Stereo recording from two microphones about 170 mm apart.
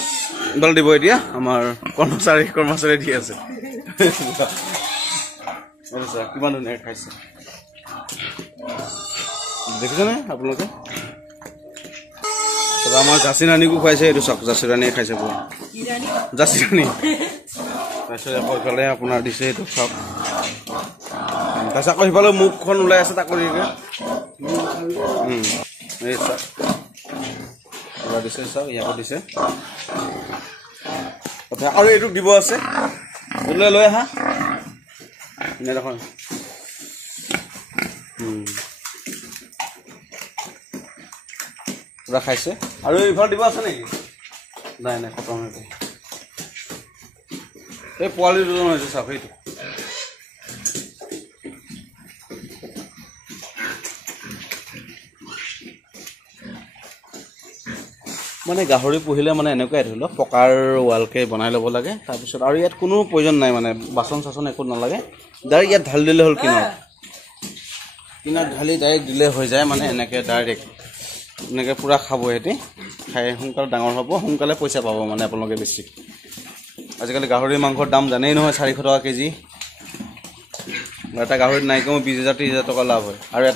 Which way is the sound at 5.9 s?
15° left (ahead or behind).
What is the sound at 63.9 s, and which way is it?
Speech, 10° right (ahead or behind).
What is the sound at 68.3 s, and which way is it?
Speech, 25° left (ahead or behind).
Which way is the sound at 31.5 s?
30° left (ahead or behind).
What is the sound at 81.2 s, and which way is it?
Speech, 5° right (ahead or behind).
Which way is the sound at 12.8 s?
15° left (ahead or behind).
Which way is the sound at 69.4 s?
5° left (ahead or behind).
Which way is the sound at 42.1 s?
20° left (ahead or behind).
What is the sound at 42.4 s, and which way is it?
Speech, 30° left (ahead or behind).